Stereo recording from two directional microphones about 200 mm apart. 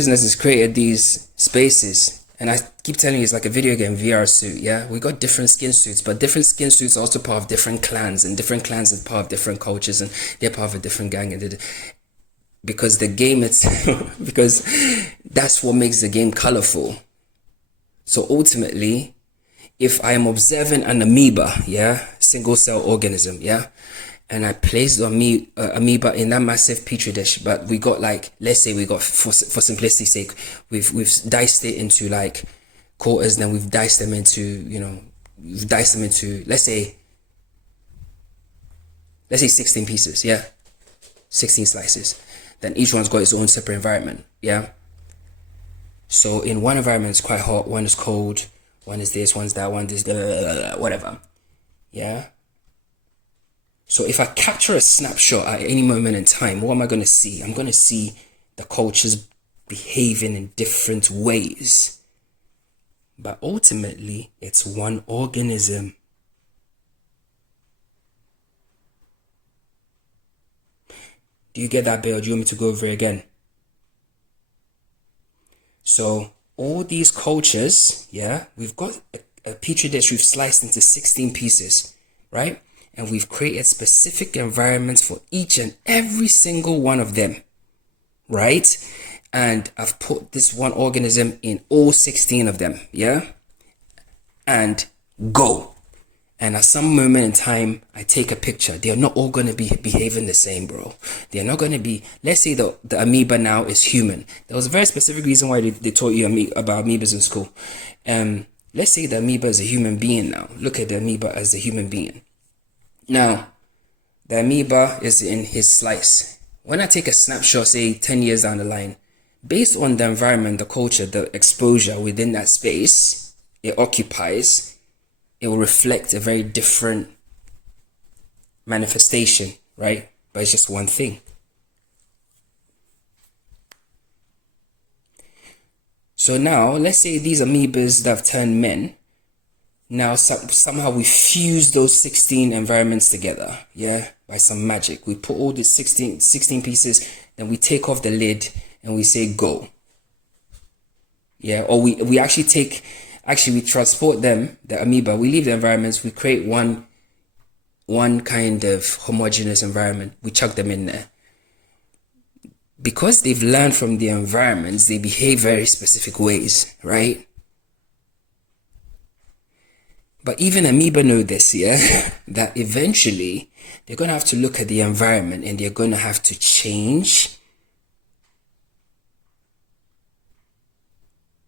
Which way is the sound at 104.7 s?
35° left (ahead or behind).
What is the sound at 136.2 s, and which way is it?
Speech, 40° left (ahead or behind).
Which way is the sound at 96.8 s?
50° left (ahead or behind).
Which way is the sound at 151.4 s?
40° left (ahead or behind).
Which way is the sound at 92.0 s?
40° left (ahead or behind).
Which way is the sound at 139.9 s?
35° left (ahead or behind).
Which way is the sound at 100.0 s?
40° left (ahead or behind).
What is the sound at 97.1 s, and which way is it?
Speech, 35° left (ahead or behind).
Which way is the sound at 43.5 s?
65° left (ahead or behind).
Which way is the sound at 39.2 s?
45° left (ahead or behind).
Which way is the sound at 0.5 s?
35° left (ahead or behind).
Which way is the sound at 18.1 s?
45° left (ahead or behind).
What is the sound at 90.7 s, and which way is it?
Speech, 45° left (ahead or behind).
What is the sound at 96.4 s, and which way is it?
Speech, 40° left (ahead or behind).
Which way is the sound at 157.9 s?
55° left (ahead or behind).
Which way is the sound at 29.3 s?
45° left (ahead or behind).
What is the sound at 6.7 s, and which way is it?
Speech, 60° left (ahead or behind).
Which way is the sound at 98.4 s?
45° left (ahead or behind).